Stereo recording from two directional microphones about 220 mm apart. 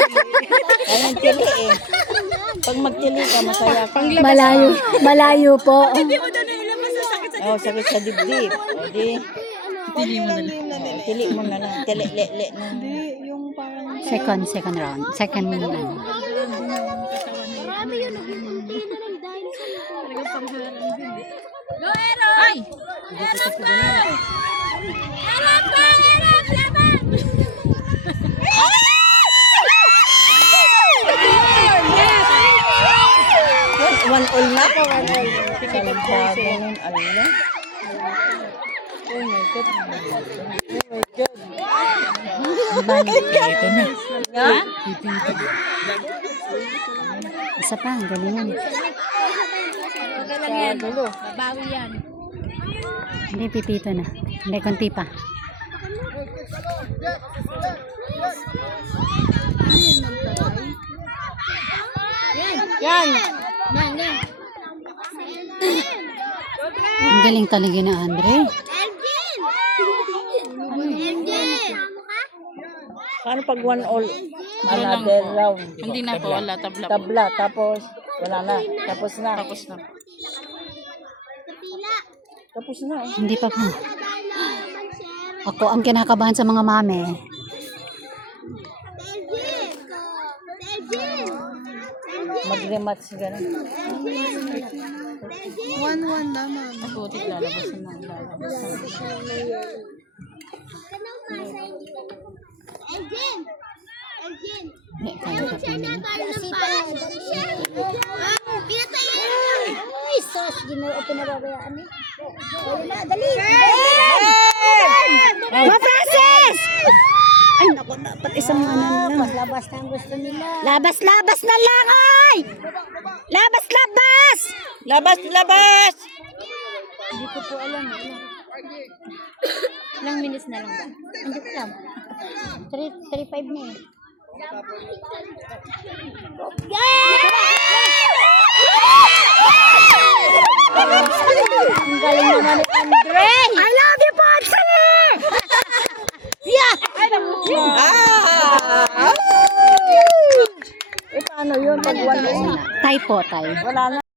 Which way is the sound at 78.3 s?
20° right (ahead or behind).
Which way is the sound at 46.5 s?
50° left (ahead or behind).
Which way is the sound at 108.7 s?
50° right (ahead or behind).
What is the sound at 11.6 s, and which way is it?
Speech, 50° left (ahead or behind).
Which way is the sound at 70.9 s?
50° right (ahead or behind).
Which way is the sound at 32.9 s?
35° right (ahead or behind).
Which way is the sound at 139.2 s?
35° right (ahead or behind).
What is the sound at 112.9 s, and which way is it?
Speech, 10° left (ahead or behind).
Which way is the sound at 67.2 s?
25° right (ahead or behind).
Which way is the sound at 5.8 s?
45° left (ahead or behind).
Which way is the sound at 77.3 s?
50° right (ahead or behind).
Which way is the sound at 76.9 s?
20° right (ahead or behind).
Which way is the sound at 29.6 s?
35° left (ahead or behind).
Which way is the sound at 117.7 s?
35° right (ahead or behind).